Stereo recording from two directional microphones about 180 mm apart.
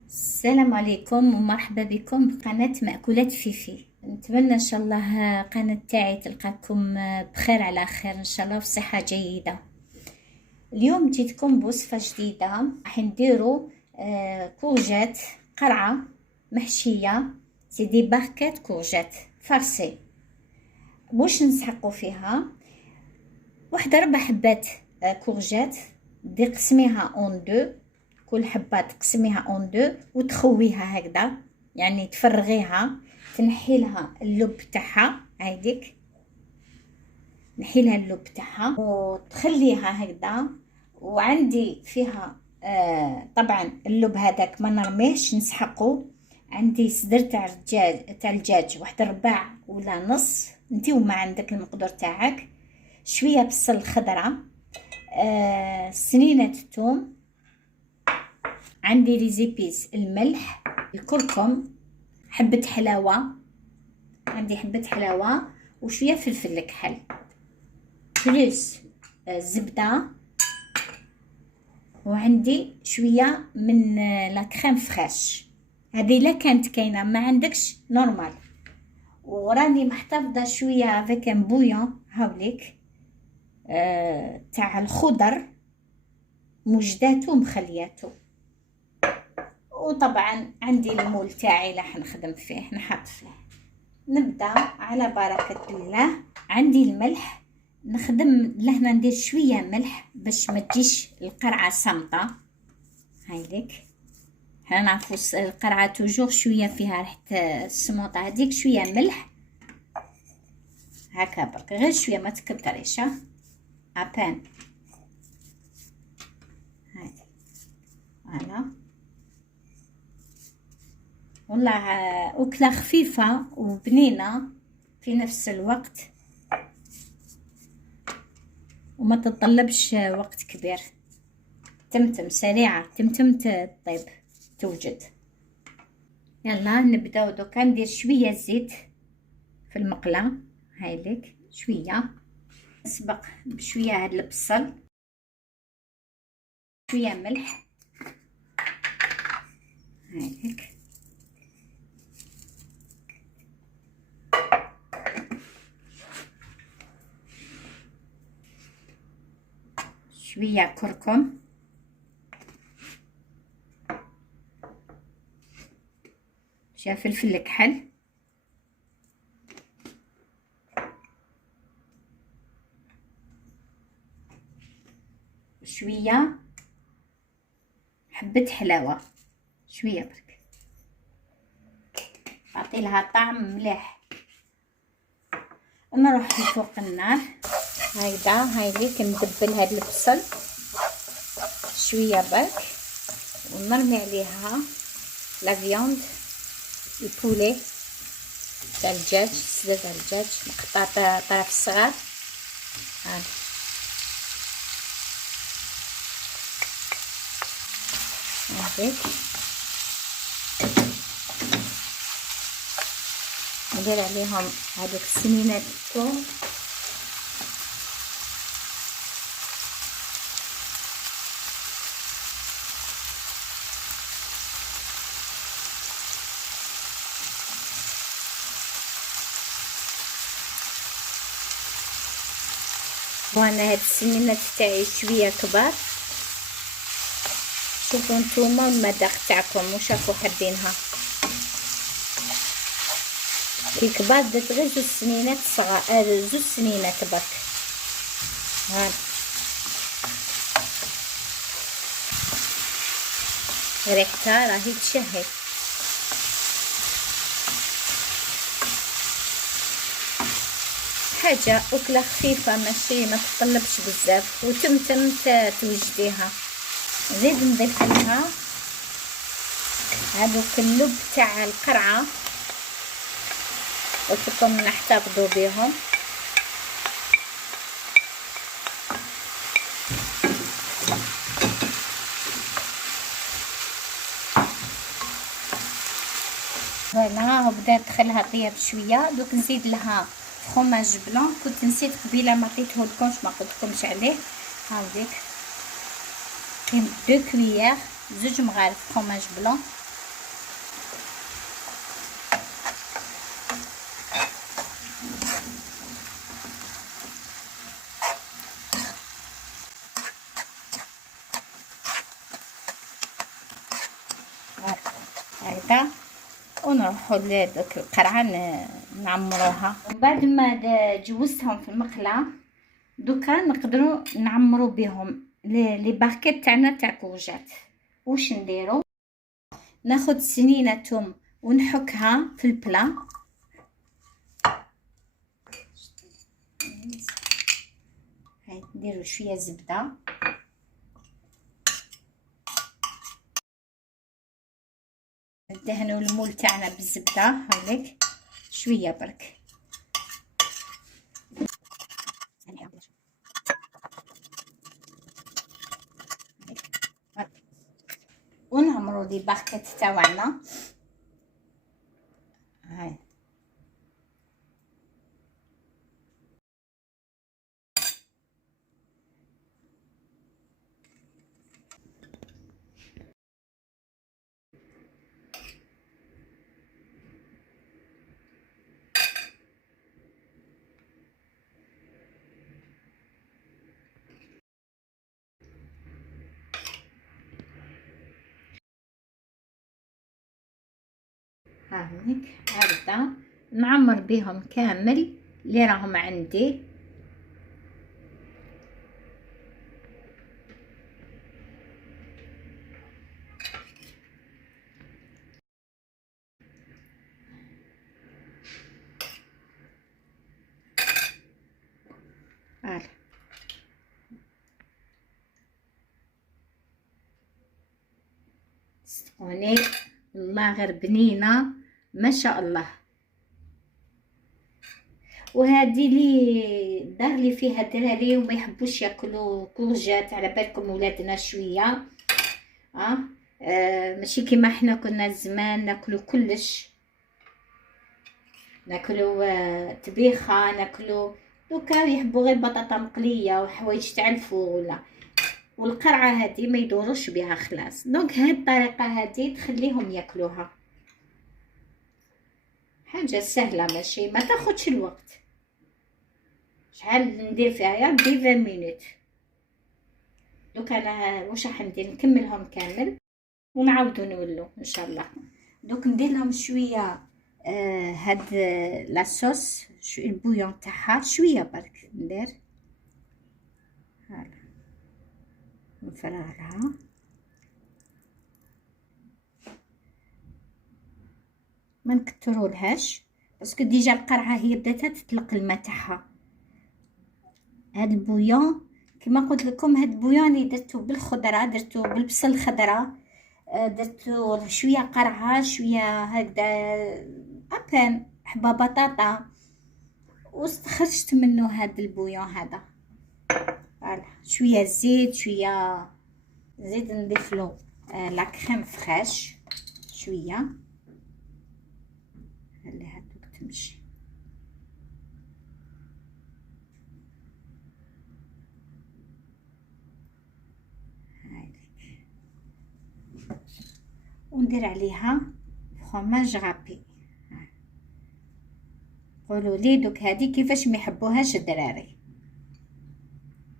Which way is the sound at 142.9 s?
40° left (ahead or behind).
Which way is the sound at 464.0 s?
50° left (ahead or behind).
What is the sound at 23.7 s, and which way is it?
Speech, 50° left (ahead or behind).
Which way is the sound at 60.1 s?
45° left (ahead or behind).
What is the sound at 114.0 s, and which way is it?
Speech, 45° left (ahead or behind).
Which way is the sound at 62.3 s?
55° left (ahead or behind).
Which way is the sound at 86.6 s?
50° left (ahead or behind).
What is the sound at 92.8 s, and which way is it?
Speech, 50° left (ahead or behind).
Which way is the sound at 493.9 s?
35° left (ahead or behind).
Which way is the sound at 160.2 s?
55° left (ahead or behind).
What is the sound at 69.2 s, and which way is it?
A woman's voice, 45° left (ahead or behind).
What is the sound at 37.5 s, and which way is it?
Speech, 50° left (ahead or behind).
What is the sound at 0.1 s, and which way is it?
A woman's voice, 50° left (ahead or behind).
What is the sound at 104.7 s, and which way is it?
Speech, 45° left (ahead or behind).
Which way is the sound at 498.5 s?
35° left (ahead or behind).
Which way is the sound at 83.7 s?
55° left (ahead or behind).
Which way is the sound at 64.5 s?
40° left (ahead or behind).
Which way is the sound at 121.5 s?
40° left (ahead or behind).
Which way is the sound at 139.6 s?
45° left (ahead or behind).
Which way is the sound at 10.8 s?
50° left (ahead or behind).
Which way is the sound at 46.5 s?
45° left (ahead or behind).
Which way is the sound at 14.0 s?
50° left (ahead or behind).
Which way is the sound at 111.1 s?
45° left (ahead or behind).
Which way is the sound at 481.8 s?
35° left (ahead or behind).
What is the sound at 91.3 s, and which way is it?
A woman's voice, 50° left (ahead or behind).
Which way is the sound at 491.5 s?
30° left (ahead or behind).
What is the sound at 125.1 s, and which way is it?
Speech, 45° left (ahead or behind).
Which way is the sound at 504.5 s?
45° left (ahead or behind).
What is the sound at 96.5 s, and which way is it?
A woman's voice, 45° left (ahead or behind).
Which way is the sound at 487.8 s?
40° left (ahead or behind).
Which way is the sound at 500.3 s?
35° left (ahead or behind).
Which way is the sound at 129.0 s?
45° left (ahead or behind).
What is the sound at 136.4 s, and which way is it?
Speech, 60° left (ahead or behind).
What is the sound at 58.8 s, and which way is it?
A woman's voice, 50° left (ahead or behind).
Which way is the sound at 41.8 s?
40° left (ahead or behind).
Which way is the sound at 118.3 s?
40° left (ahead or behind).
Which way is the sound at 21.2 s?
50° left (ahead or behind).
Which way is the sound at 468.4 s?
35° left (ahead or behind).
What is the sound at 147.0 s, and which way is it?
Speech, 40° left (ahead or behind).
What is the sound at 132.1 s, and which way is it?
Speech, 45° left (ahead or behind).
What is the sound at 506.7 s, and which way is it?
Speech, 35° left (ahead or behind).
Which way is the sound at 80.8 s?
45° left (ahead or behind).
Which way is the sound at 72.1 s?
40° left (ahead or behind).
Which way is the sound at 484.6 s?
40° left (ahead or behind).